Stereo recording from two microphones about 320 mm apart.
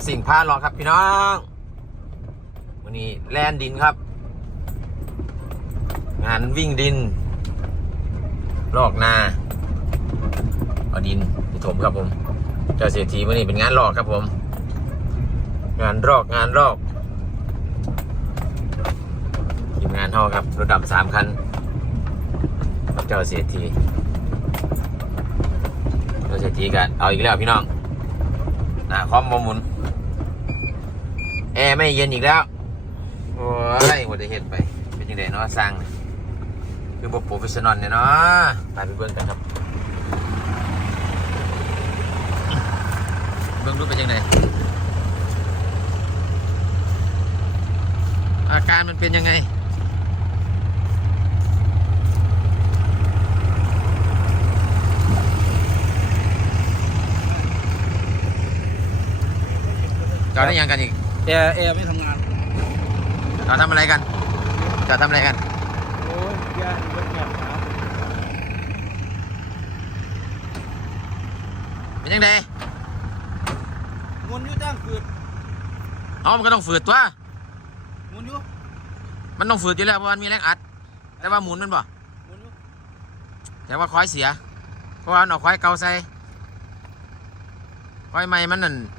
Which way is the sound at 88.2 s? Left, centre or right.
Centre.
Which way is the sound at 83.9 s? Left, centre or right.
Centre.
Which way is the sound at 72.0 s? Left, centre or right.
Centre.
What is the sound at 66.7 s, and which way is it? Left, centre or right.
Vehicle, centre.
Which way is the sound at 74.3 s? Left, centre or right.
Centre.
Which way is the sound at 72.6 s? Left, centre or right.
Centre.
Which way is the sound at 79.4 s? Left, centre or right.
Centre.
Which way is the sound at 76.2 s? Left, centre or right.
Centre.